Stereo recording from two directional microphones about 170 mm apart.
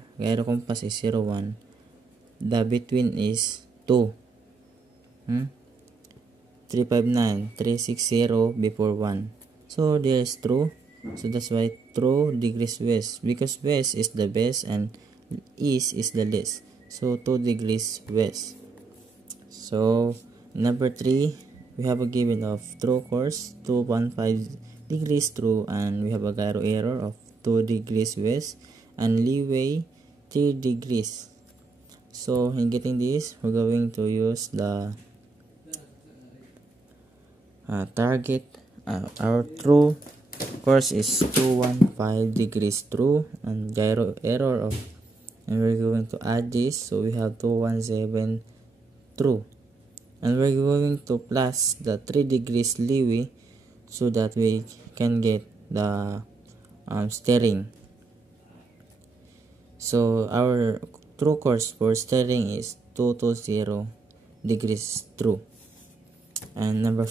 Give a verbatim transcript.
gyro compass is zero one, the between is two. Hmm? three five nine, three six zero before one. So there is true. So that's why true degrees west, because west is the best and east is the least. So two degrees west. So number three, we have a given of true course two hundred fifteen degrees true, and we have a gyro error of two degrees west and leeway three degrees. So in getting this, we're going to use the uh, target. Uh, our true course is two hundred fifteen degrees true and gyro error of, and we're going to add this, so we have two hundred seventeen true, and we're going to plus the three degrees leeway so that we can get the um, steering. So our true course for steering is two hundred twenty degrees true. And number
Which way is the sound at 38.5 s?
Centre (ahead or behind).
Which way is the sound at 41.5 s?
20° right (ahead or behind).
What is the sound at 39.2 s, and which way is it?
Speech, 5° right (ahead or behind).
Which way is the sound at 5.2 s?
20° right (ahead or behind).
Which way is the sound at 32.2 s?
20° right (ahead or behind).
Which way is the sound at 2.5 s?
25° right (ahead or behind).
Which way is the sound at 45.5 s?
20° right (ahead or behind).